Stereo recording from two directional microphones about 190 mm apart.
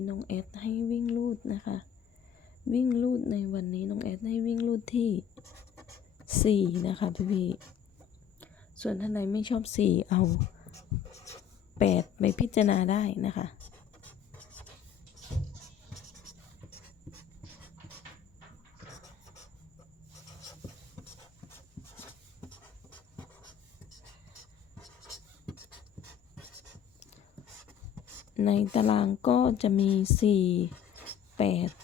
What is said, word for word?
น้องแอดให้วิ่งลูดนะคะวิ่งลูดในวันนี้น้องแอดให้วิ่งลูดที่สี่นะคะพี่ๆส่วนท่านใดไม่ชอบสี่เอาแปดไปพิจารณาได้นะคะในตารางก็จะมีสี่ แปด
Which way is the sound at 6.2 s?
30° left (ahead or behind).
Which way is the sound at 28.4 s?
35° left (ahead or behind).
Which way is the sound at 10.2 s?
15° left (ahead or behind).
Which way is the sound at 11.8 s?
35° left (ahead or behind).